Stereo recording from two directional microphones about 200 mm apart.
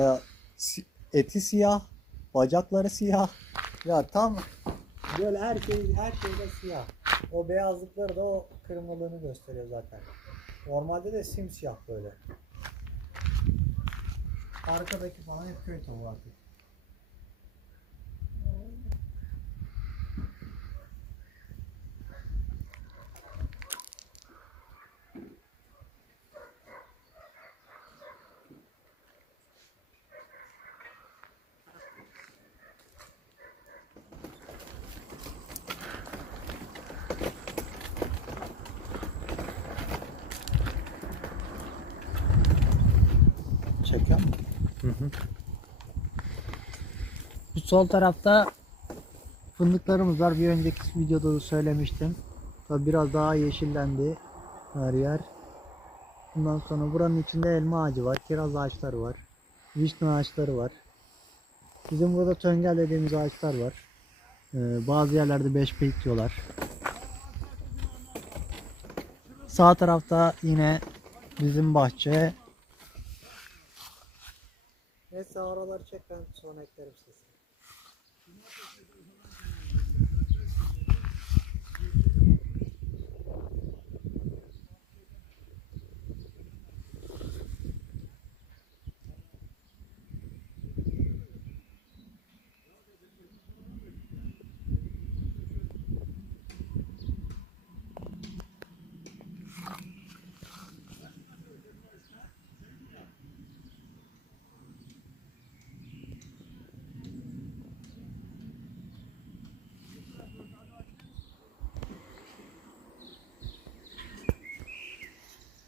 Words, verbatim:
eti siyah, bacakları siyah. Ya tam böyle her şey her şeyde siyah. O beyazlıkları da o kırmızılığını gösteriyor zaten. Normalde de simsiyah böyle. Arkadaki falan hep köy tavuğu artık. Çekiyor mu? Hı hı. Bu sol tarafta fındıklarımız var. Bir önceki videoda da söylemiştim. Tabi biraz daha yeşillendi her yer. Bundan sonra buranın içinde elma ağacı var, kiraz ağaçları var, vişne ağaçları var. Bizim burada töngel dediğimiz ağaçlar var. Ee, bazı yerlerde beş peyik diyorlar. Sağ tarafta yine bizim bahçe. Neyse araları çek, ben sonra eklerim size.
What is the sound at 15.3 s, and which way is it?
Speech, 55° right (ahead or behind).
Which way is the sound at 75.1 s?
55° right (ahead or behind).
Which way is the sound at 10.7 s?
40° right (ahead or behind).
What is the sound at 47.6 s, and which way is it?
Speech, 30° left (ahead or behind).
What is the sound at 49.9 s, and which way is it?
Speech, 10° left (ahead or behind).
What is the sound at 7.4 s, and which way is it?
Speech, 45° right (ahead or behind).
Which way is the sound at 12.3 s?
75° right (ahead or behind).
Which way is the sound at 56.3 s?
10° right (ahead or behind).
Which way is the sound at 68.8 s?
Centre (ahead or behind).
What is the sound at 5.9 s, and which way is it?
Speech, 35° right (ahead or behind).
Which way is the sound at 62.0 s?
20° right (ahead or behind).